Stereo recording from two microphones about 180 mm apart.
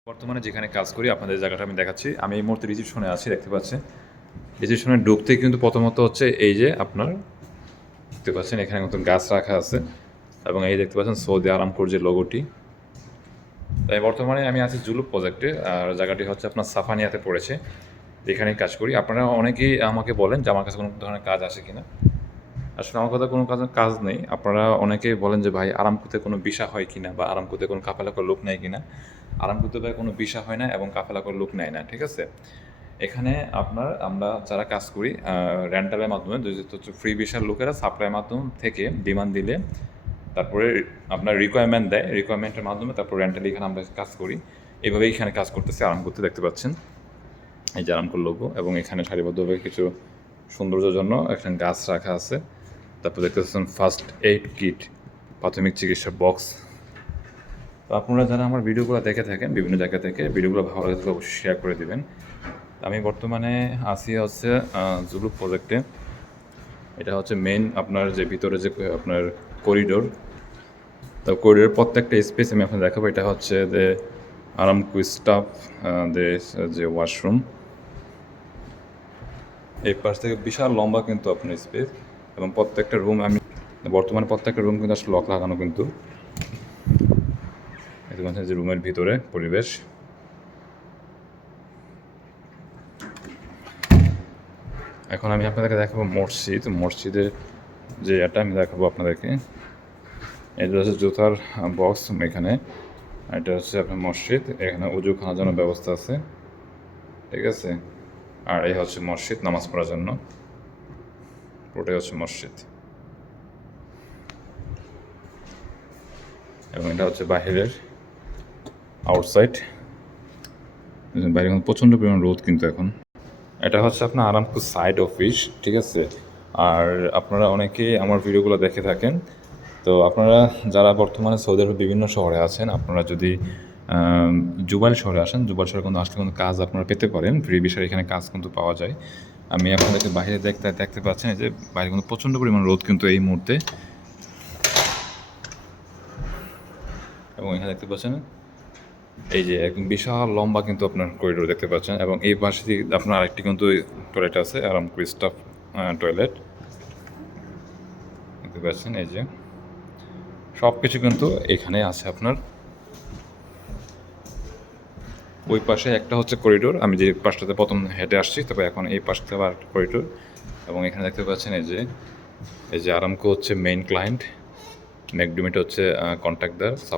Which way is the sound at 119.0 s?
20° right (ahead or behind).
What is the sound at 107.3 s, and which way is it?
Speech, 5° right (ahead or behind).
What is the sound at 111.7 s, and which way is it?
Speech, centre (ahead or behind).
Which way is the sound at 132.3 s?
15° right (ahead or behind).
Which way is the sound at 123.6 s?
10° right (ahead or behind).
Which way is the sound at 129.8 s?
30° right (ahead or behind).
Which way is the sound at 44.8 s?
Centre (ahead or behind).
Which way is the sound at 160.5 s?
10° right (ahead or behind).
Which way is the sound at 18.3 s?
10° right (ahead or behind).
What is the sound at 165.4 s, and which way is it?
Speech, centre (ahead or behind).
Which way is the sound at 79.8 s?
Centre (ahead or behind).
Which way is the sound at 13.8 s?
5° left (ahead or behind).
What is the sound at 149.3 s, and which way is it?
A man's voice, 10° right (ahead or behind).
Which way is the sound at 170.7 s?
Centre (ahead or behind).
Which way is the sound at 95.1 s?
Centre (ahead or behind).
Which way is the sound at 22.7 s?
5° left (ahead or behind).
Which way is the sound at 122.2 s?
5° left (ahead or behind).